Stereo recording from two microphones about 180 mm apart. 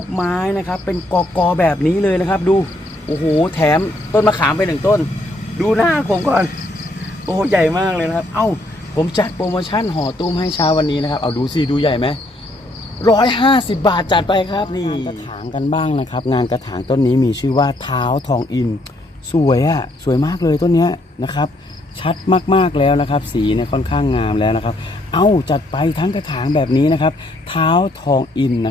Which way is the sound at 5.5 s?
Centre (ahead or behind).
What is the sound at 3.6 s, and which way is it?
Speech, 15° left (ahead or behind).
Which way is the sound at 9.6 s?
25° left (ahead or behind).